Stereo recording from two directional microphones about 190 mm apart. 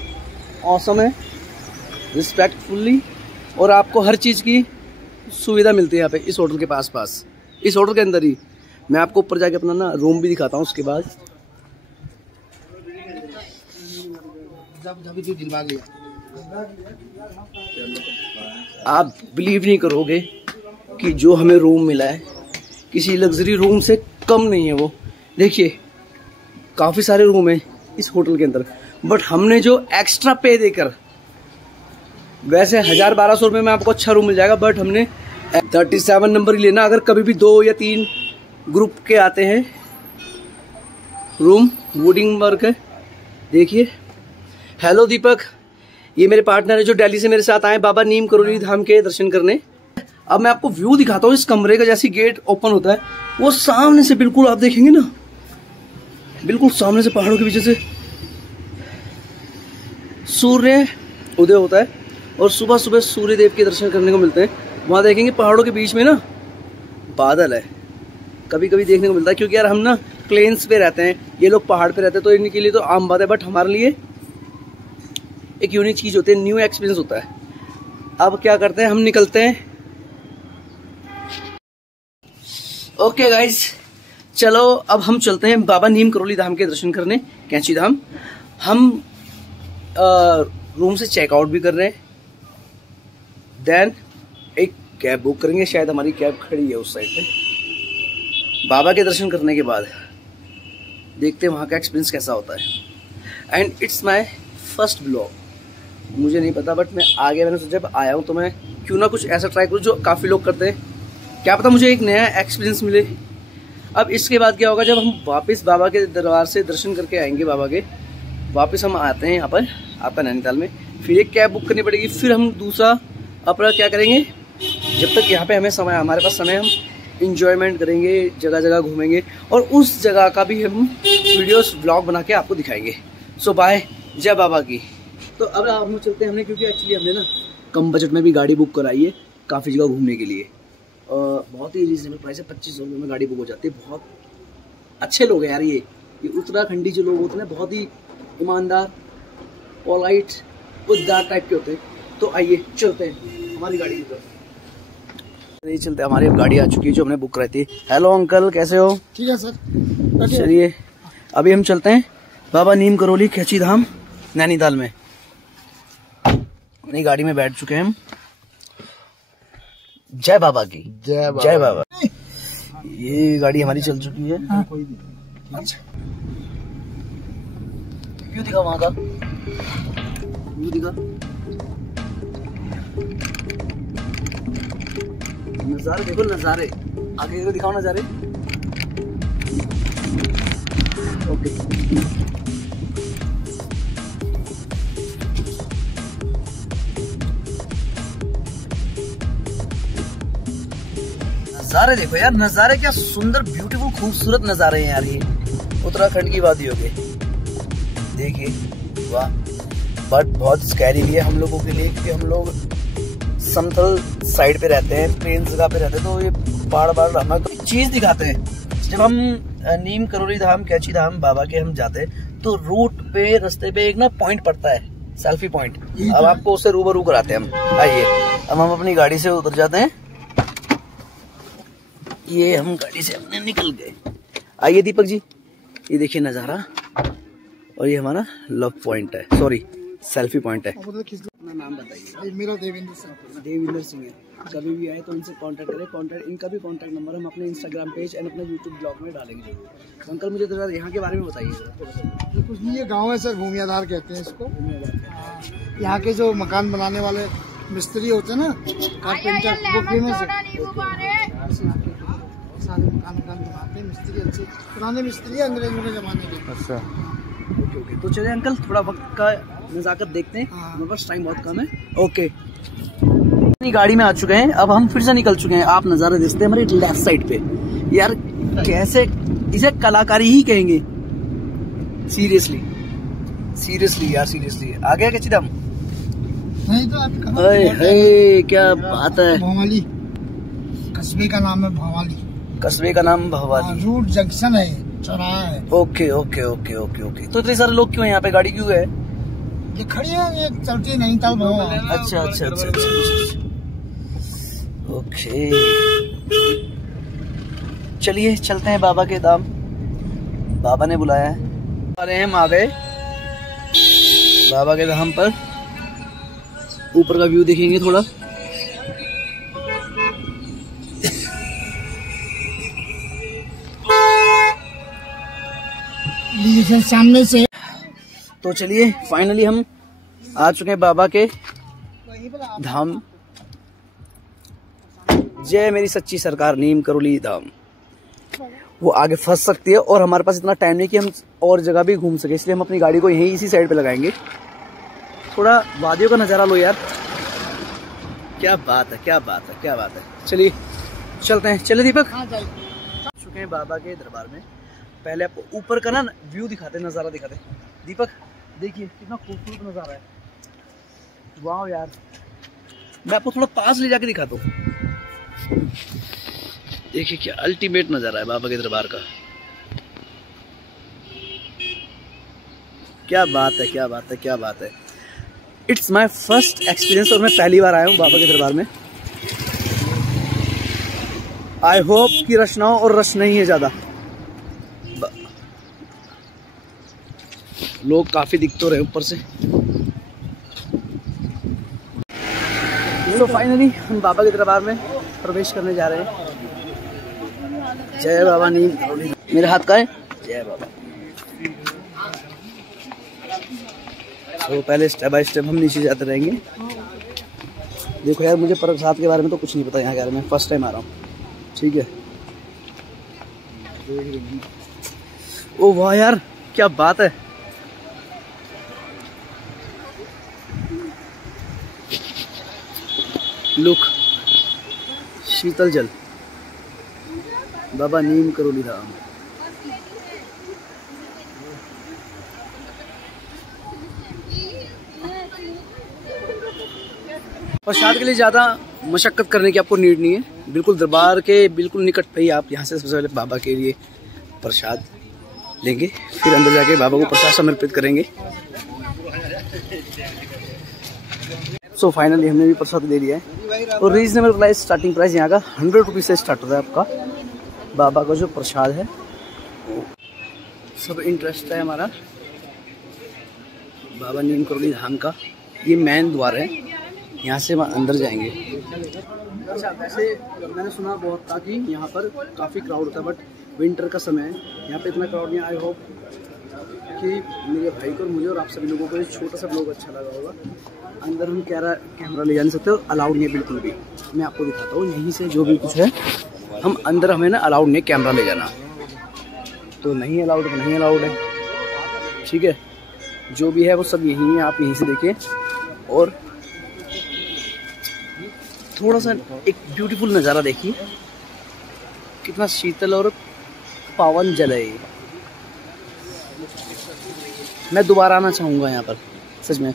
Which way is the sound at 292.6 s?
15° right (ahead or behind).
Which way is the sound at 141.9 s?
25° right (ahead or behind).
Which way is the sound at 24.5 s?
10° left (ahead or behind).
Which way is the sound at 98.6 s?
Centre (ahead or behind).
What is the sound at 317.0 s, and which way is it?
Speech, 25° right (ahead or behind).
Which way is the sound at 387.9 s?
10° right (ahead or behind).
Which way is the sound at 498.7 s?
35° left (ahead or behind).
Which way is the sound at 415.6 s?
20° right (ahead or behind).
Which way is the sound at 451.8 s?
5° left (ahead or behind).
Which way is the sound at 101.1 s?
5° right (ahead or behind).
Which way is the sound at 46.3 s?
Centre (ahead or behind).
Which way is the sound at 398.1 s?
15° right (ahead or behind).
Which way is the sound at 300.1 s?
10° right (ahead or behind).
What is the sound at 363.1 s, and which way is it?
Speech, 20° left (ahead or behind).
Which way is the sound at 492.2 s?
5° left (ahead or behind).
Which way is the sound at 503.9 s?
10° left (ahead or behind).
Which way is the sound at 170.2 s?
5° left (ahead or behind).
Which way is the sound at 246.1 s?
30° right (ahead or behind).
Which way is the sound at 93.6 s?
5° right (ahead or behind).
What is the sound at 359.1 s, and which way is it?
Speech, 15° left (ahead or behind).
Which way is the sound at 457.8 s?
Centre (ahead or behind).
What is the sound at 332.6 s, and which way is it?
Speech, 5° right (ahead or behind).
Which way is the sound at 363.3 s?
40° left (ahead or behind).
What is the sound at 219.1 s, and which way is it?
Speech, 35° right (ahead or behind).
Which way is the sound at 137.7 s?
25° right (ahead or behind).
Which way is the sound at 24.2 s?
5° right (ahead or behind).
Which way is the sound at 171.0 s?
10° right (ahead or behind).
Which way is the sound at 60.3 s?
5° right (ahead or behind).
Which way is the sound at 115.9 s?
5° right (ahead or behind).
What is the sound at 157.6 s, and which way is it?
Speech, 15° right (ahead or behind).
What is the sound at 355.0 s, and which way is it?
Speech, 5° right (ahead or behind).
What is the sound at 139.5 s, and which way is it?
Speech, 20° right (ahead or behind).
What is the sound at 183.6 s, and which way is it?
Music, centre (ahead or behind).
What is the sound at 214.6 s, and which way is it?
Speech, 15° right (ahead or behind).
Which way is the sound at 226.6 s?
10° right (ahead or behind).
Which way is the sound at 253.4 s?
55° right (ahead or behind).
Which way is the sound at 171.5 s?
10° left (ahead or behind).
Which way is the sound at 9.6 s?
20° right (ahead or behind).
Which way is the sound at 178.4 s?
20° left (ahead or behind).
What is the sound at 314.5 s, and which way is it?
Speech, centre (ahead or behind).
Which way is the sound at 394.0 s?
5° right (ahead or behind).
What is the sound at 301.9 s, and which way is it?
Speech, 10° right (ahead or behind).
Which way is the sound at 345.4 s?
10° left (ahead or behind).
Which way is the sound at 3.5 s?
5° left (ahead or behind).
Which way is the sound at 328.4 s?
20° right (ahead or behind).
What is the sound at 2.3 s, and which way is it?
Speech, 10° right (ahead or behind).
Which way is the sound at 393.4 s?
15° right (ahead or behind).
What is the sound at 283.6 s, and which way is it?
Speech, 15° right (ahead or behind).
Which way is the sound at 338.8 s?
15° right (ahead or behind).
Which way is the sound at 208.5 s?
Centre (ahead or behind).